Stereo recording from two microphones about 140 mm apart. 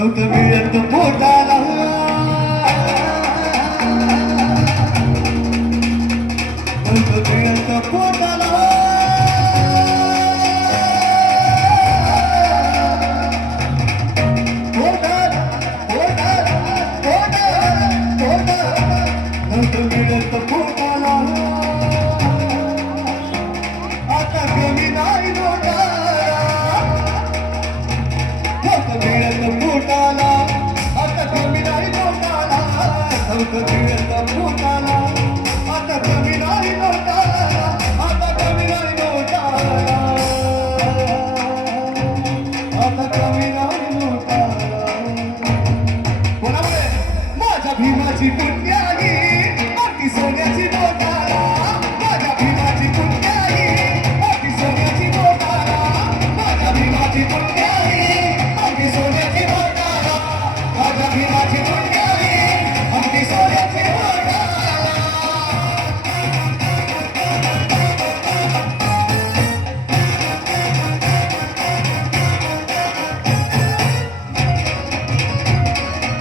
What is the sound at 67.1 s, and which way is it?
Music, 30° right (ahead or behind).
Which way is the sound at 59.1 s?
75° right (ahead or behind).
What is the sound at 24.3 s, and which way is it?
Music, 70° right (ahead or behind).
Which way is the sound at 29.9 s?
30° right (ahead or behind).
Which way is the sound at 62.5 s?
30° right (ahead or behind).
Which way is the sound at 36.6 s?
30° right (ahead or behind).